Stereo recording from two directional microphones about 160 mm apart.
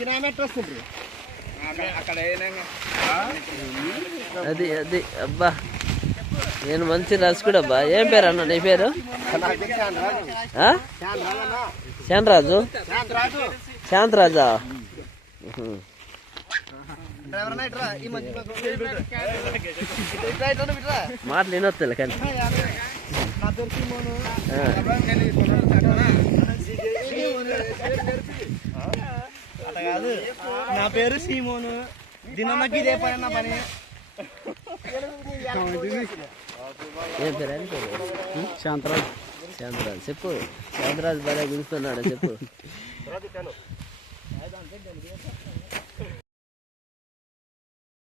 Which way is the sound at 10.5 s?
15° left (ahead or behind).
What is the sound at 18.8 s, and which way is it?
Speech, 25° left (ahead or behind).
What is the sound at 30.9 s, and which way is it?
Speech, 90° left.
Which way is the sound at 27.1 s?
55° left (ahead or behind).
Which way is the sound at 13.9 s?
15° left (ahead or behind).